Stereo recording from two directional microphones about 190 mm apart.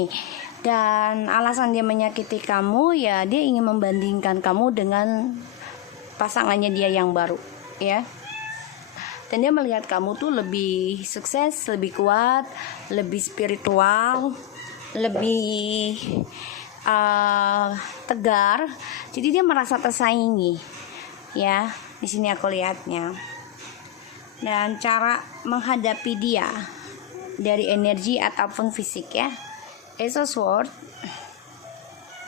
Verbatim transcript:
Dan alasan dia menyakiti kamu ya dia ingin membandingkan kamu dengan pasangannya dia yang baru, ya. Dan dia melihat kamu tuh lebih sukses, lebih kuat, lebih spiritual, lebih uh, tegar. Jadi dia merasa tersaingi, ya. Di sini aku lihatnya. Dan cara menghadapi dia dari energi ataupun fisik, ya. Ace of Swords,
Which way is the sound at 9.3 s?
45° left (ahead or behind).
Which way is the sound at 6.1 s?
50° left (ahead or behind).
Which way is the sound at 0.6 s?
45° left (ahead or behind).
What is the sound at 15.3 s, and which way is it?
Mantra, 20° left (ahead or behind).